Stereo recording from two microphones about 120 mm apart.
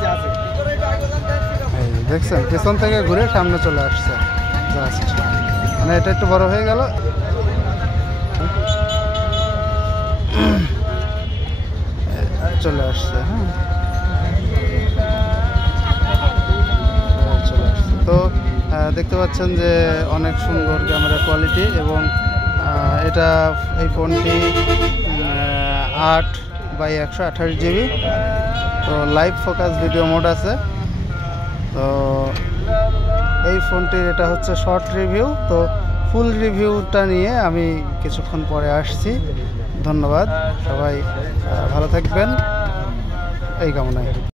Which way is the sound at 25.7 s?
25° right (ahead or behind).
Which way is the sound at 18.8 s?
5° left (ahead or behind).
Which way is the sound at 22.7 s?
10° right (ahead or behind).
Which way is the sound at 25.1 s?
30° right (ahead or behind).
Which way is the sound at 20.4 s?
20° right (ahead or behind).